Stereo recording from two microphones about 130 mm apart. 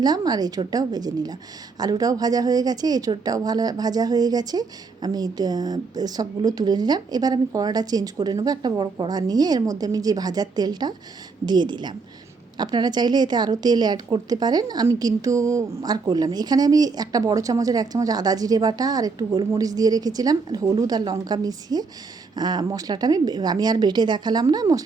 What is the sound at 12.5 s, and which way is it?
A woman's voice, 30° right (ahead or behind).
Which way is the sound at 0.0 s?
30° right (ahead or behind).